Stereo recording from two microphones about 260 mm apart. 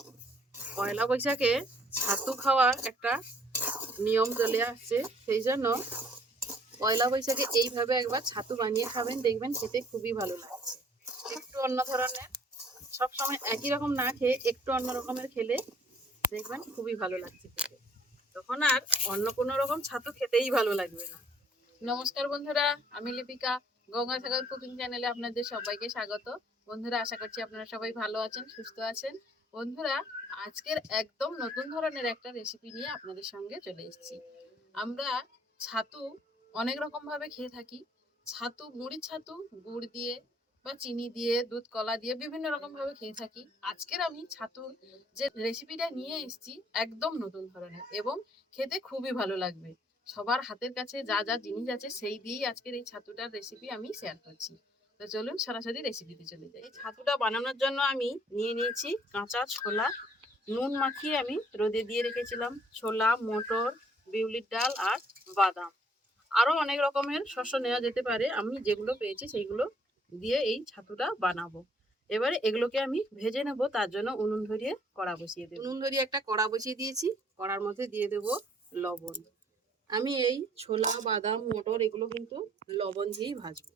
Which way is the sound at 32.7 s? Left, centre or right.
Right.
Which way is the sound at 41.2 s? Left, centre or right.
Centre.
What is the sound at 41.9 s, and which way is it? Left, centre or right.
Speech, centre.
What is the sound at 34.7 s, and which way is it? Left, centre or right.
A woman's voice, centre.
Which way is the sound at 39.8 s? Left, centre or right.
Right.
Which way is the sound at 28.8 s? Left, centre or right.
Centre.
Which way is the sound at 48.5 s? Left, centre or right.
Centre.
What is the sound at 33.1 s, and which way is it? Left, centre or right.
Speech, centre.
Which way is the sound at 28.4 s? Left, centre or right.
Right.